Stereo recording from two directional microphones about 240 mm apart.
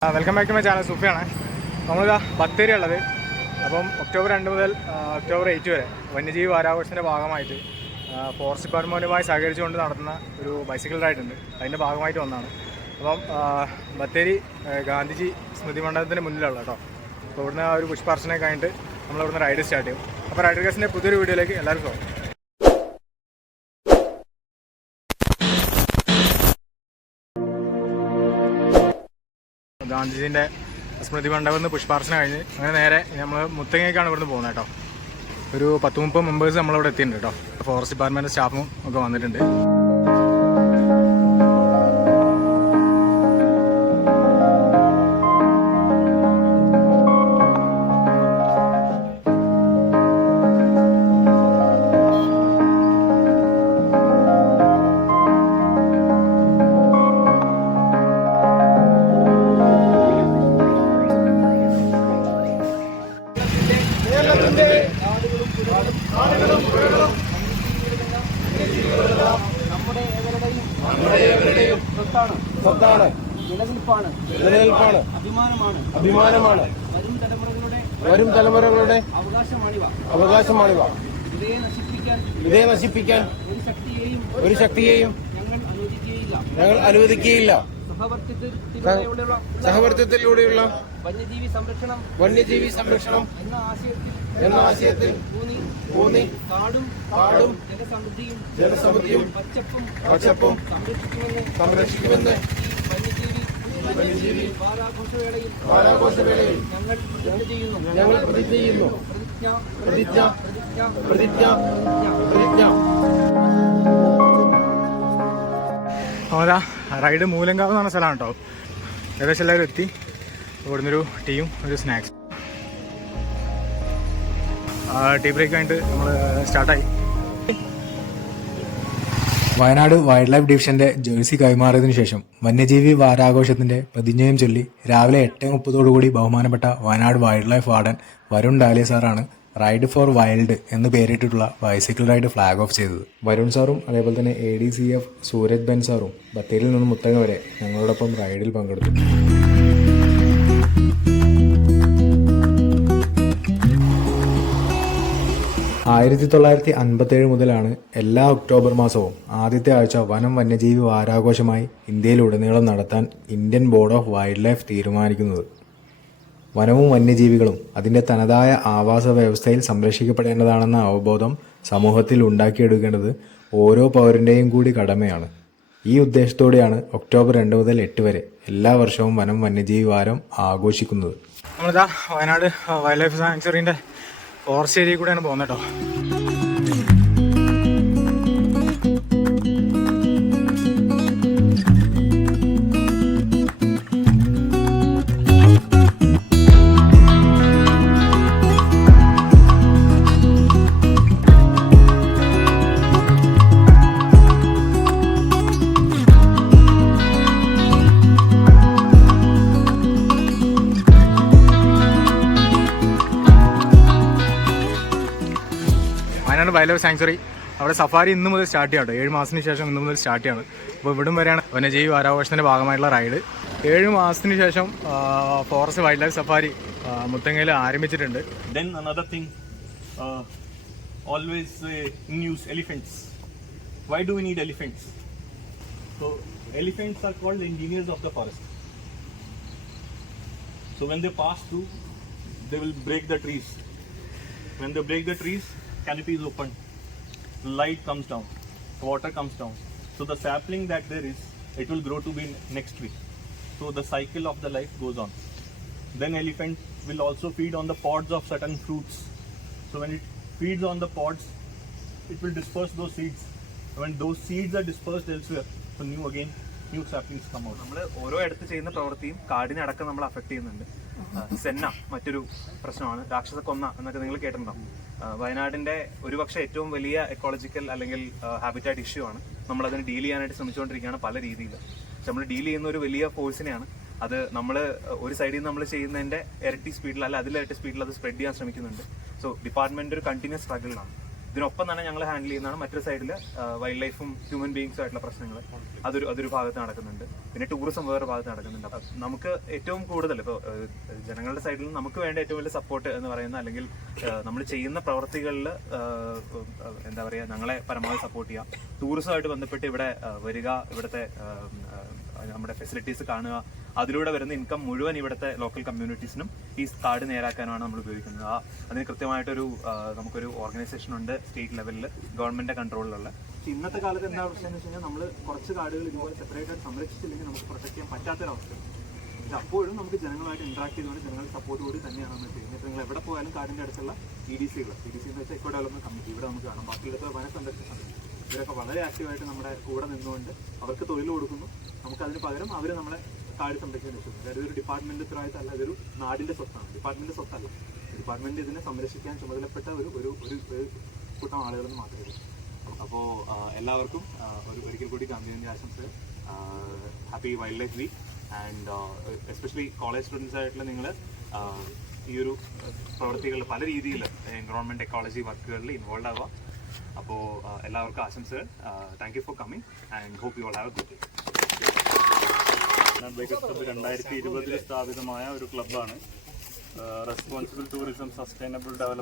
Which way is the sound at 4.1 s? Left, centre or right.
Centre.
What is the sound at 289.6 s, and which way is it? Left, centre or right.
Speech, centre.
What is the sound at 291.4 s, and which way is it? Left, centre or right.
Speech, centre.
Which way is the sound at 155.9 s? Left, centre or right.
Left.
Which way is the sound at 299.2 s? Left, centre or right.
Centre.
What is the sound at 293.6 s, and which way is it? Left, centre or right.
Speech, centre.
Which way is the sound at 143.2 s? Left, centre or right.
Left.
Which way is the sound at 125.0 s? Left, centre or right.
Centre.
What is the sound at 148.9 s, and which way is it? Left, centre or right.
Music, centre.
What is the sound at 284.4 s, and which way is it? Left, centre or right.
Speech, centre.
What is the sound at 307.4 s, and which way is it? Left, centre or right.
Speech, centre.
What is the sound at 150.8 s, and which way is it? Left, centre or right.
Music, centre.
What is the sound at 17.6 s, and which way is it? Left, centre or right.
Speech, centre.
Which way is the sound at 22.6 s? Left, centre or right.
Centre.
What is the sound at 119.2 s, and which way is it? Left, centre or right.
Speech, centre.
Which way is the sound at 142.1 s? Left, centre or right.
Left.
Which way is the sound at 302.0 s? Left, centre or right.
Centre.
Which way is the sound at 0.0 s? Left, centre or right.
Centre.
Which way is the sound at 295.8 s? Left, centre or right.
Centre.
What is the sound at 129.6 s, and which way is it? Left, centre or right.
Speech, left.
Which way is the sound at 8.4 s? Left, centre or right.
Centre.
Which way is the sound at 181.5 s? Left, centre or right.
Centre.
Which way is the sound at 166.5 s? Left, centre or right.
Left.